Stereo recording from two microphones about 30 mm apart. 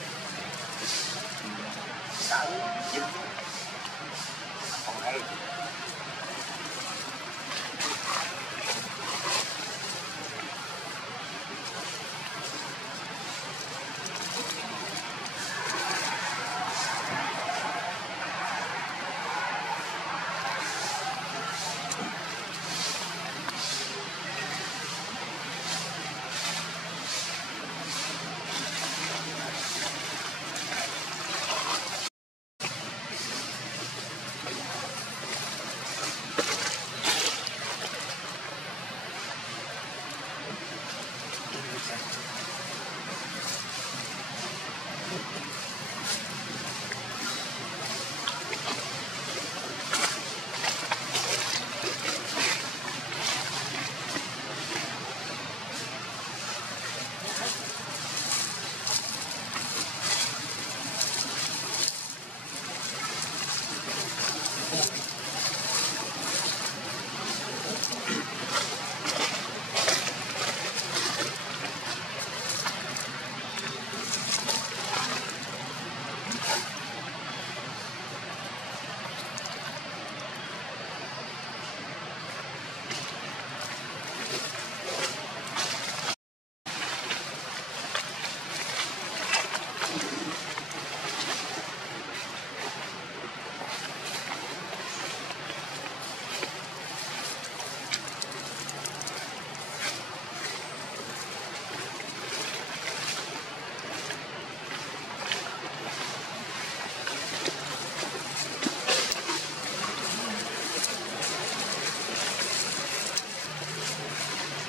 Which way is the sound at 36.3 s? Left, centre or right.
Centre.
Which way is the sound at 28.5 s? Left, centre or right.
Centre.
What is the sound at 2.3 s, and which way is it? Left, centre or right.
Speech, centre.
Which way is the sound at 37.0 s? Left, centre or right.
Right.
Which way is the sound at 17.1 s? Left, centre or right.
Centre.